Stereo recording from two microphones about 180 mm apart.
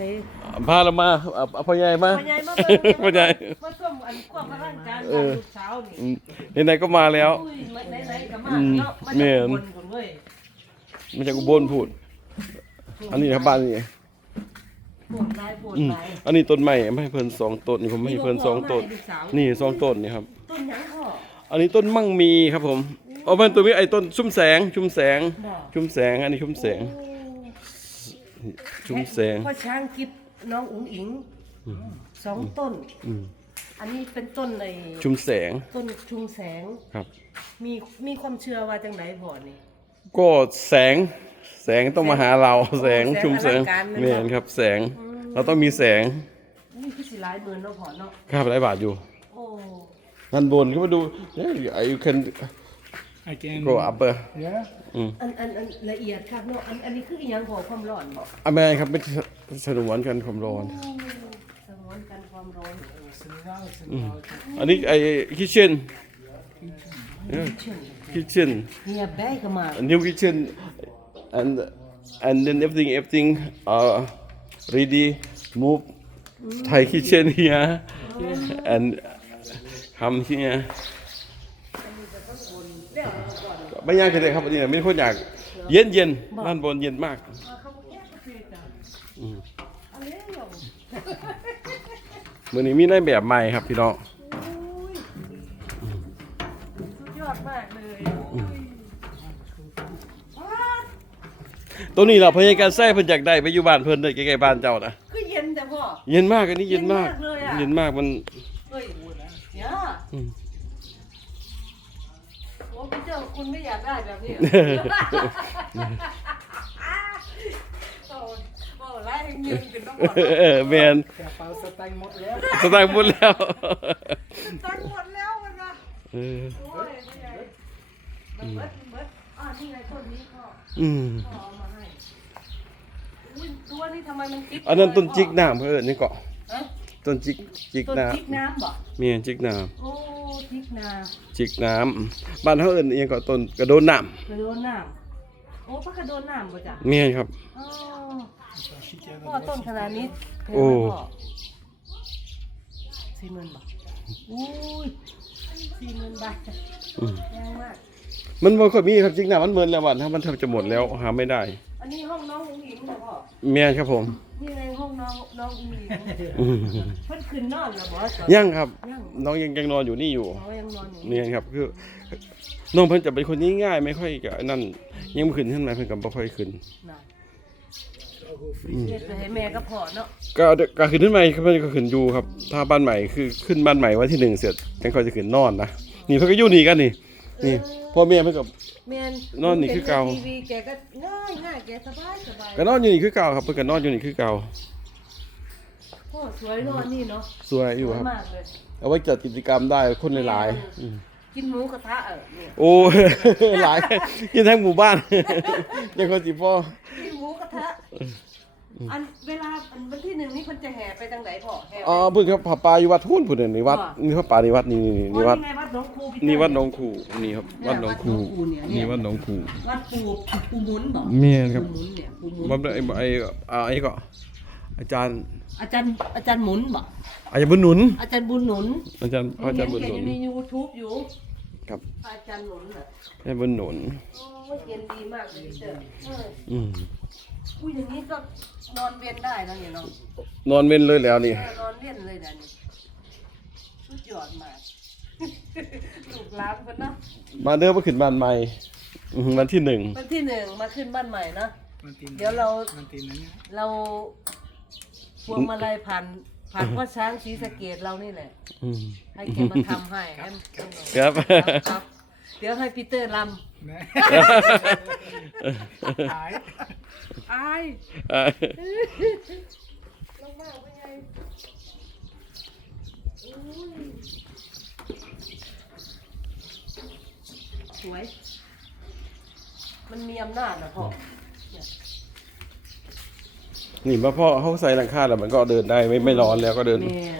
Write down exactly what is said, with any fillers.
พาเรามาพ่อใหญ่มาพ่อใหญ่มาพ่อใหญ่มาส้มอันความพลังการลูกสาวนี่ไหนๆก็มาแล้วไหนๆก็มาเนาะมาจากอุบลคนเว้ยมาจากอุบลพูดอันนี้ครับบ้านนี่อันนี้ต้นใหม่ไม่ให้เพิ่นสองต้นนี่ผมไม่ให้เพิ่นสองต้นนี่สองต้นนี่ครับต้นยังพ่ออันนี้ต้นมั่งมีครับผมเอาเป็นตัวนี้ไอ้ต้นชุ่มแสงชุ่มแสงชุ่มแสงอันนี้ชุ่มแสงชุ่มแสงพ่อช้างกิบน้องอุ๋งอิงสองต้นอันนี้เป็นต้นในชุ่มแสงต้นชุ่มแสงครับมีมีความเชื่อว่าจังไหนพ่อนี่ก็แสงแสงต้องมาหาเราแสงชุ่มแสงเมียนครับแสงเราต้องมีแสงนี่คือสิหลายหมื่นเนาะพ่อเนาะครับหลายบาทอยู่โอ้ด้านบนขึ้นมาดูไอ้ you can I can go up there yeah อันอันอันละเอียดครับเนาะอันอันนี้คืออีหยังของความร้อนบ่อ่ะแม่ครับเป็นสนวนกันความร้อนสนวนกันความร้อนอันนี้ไอ้ kitchen kitchen yeah bag มา new kitchen and and then everything everything uh ready move Thai kitchen here and come hereไม่ยากเลยครับอันนี้ไม่ค่อยอยากเย็นเย็นด้านบนเย็นมากเมื่อนี้มีได้แบบใหม่ครับพี่น้องสุดยอดมากเลยตัวนี้เราพยายามใส่เพิ่นอยากได้ไปอยู่บ้านเพิ่นเลยใกล้ๆบ้านเจ้านะคือเย็นแต่พ่อเย็นมากอันนี้เย็นมากเย็นมากมันเฮ้ยเนี่ยโอ้พี่เจ้าคุณไม่อยากได้แบบนี้โอ้โหไล่เงินเป็นต้องหมดเออแมนกระเป๋าสตางค์หมดแล้วสตางค์หมดแล้วสตางค์หมดแล้วมันนะเออโอ้ยไม่ใช่มันเบิดเบิดอ่านี่ไงต้นนี้พ่ออืมพ่อเอามาให้อุ้ยตัวนี้ทำไมมันจิกอันนั้นต้นจิกน้ำเพื่อนนี่เกาะต้นจิกจิกน้ำจิกน้ำบ่มีจิกน้ำโอ้จิกน้ำจิกน้ำบ้านเขาเอิ้นเอียงก็ต้นกระโดนน้ำกระโดนน้ำโอ้พักกระโดนน้ำบ่จ้ะมีครับอ๋อพ่อต้นขนาดนี้โอ้สี่หมื่นบาทอุ้ยสี่หมื่นบาทแพงมากมันบ่ค่อยมีครับจิกน้ำมันเมินแล้ววันถ้ามันทำจะหมดแล้วหาไม่ได้อันนี้ห้องน้องอุ๋งอิงเหรอพ่อเมียครับผมนี่ในห้องน้องน้องอุ๋งอิงเพิ่นขึ้นนอนแล้วบ่ยังครับน้องยังยังนอนอยู่นี่อยู่น้องยังนอนอยู่นี่ครับคือน้องเพิ่นจะเป็นคนง่ายๆไม่ค่อยกับนั่นยังไม่ขึ้นขึ้นมาเพิ่นก็บ่ค่อยขึ้นเฮ็ดให้แม่ก็พอเนาะก็ก็ขึ้นขึ้นใหม่เพิ่นก็ขึ้นอยู่ครับถ้าบ้านใหม่คือขึ้นบ้านใหม่วันที่หนึ่งเสร็จจังค่อยจะขึ้นนอนนะนี่เพิ่นก็อยู่นี่กันนี่นี่พ่อแม่เพิ่นก็นอนนี่คือเก่าทีวีแกก็ง่ายง่ายแกสบายสบายก็นอนอยู่นี่คือเก่าครับเพิ่นก็นอนอยู่นี่คือเก่าโอ้สวยนอนนี่เนาะสวยอยู่ครับเอาไว้จัดกิจกรรมได้คนหลายๆกินหมูกระทะเออโอ้หลายกินทั้งหมู่บ้านยังคนสิพ่อกินหมูกระทะอันเวลาวันที่หนึ่งนี่เพิ่นจะแห่ไปทางไหนพ่อแห่อ๋อเพิ่นครับผาป่าอยู่วัดทุ่นพุ่นนี่วัดนี่ผาป่านี่วัดนี่นี่วัดนี่วัดหนองคูนี่ครับวัดหนองคูนี่วัดหนองคูวัดปูปูหมุนบ่แม่นครับปูหมุนเนี่ยปูหมุนบ่ไอ้ไอ้ไอ้ก็อาจารย์อาจารย์อาจารย์หมุนบ่อาจารย์บุญหนุนอาจารย์บุญหนุนอาจารย์อาจารย์บุญหนุนมี YouTube อยู่ครับอาจารย์หนุนน่ะอาจารย์บุญหนุนโอ้เรียนดีมากเลยเด้ออืมอุ้ยอย่างนี้ก็นอนเวียนได้แล้วเนี่ยน้องนอนเวียนเลยแล้วนี่นอนเวียนเลยนะนี่สุดยอดมากลูกหลานเพิ่นเนาะมาเด้อมาขึ้นบ้านใหม่วันที่หนึ่งวันที่หนึ่งมาขึ้นบ้านใหม่เนาะเดี๋ยวเราเราพวงมาลัยผ่านผ่านพ่อช้างศรีสะเกษเรานี่แหละให้แกมาทำให้ครับครับเดี๋ยวให้ปีเตอร์ลำอายอายลงมากเป็นไงสวยมันมีอำนาจนะพ่อนี่มาพ่อเขาใส่หลังคาแล้วมันก็เดินได้ไม่ไม่ร้อนแล้วก็เดิน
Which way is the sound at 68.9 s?
20° left (ahead or behind).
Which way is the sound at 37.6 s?
80° right.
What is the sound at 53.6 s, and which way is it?
Speech, 15° right (ahead or behind).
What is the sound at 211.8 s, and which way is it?
Speech, 25° right (ahead or behind).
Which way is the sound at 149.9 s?
15° right (ahead or behind).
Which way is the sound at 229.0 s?
5° right (ahead or behind).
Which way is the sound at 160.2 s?
10° right (ahead or behind).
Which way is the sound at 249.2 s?
10° right (ahead or behind).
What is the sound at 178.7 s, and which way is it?
Speech, 20° right (ahead or behind).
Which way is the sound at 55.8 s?
65° left (ahead or behind).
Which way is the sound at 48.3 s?
Centre (ahead or behind).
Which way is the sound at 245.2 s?
10° right (ahead or behind).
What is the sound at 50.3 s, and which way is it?
A man's voice, 25° right (ahead or behind).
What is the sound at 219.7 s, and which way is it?
Speech, 65° left (ahead or behind).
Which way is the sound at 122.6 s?
10° right (ahead or behind).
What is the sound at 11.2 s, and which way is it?
Speech, centre (ahead or behind).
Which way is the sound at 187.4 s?
20° right (ahead or behind).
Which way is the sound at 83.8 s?
20° right (ahead or behind).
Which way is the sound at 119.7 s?
15° right (ahead or behind).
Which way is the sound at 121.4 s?
10° left (ahead or behind).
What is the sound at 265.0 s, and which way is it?
Chuckle, centre (ahead or behind).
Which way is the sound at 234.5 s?
Centre (ahead or behind).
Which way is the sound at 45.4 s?
15° right (ahead or behind).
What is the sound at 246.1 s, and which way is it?
A man's voice, 10° right (ahead or behind).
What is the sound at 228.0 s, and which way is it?
Speech, 25° left (ahead or behind).